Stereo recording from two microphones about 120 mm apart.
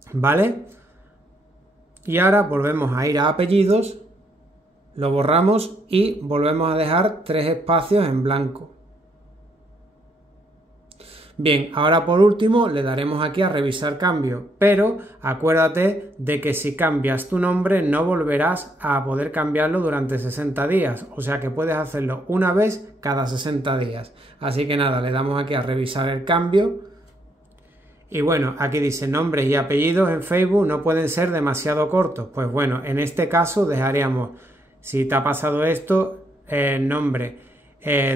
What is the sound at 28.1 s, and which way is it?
Speech, 25° right (ahead or behind).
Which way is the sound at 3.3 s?
55° right (ahead or behind).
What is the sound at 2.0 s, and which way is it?
Speech, 20° right (ahead or behind).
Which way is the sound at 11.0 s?
55° right (ahead or behind).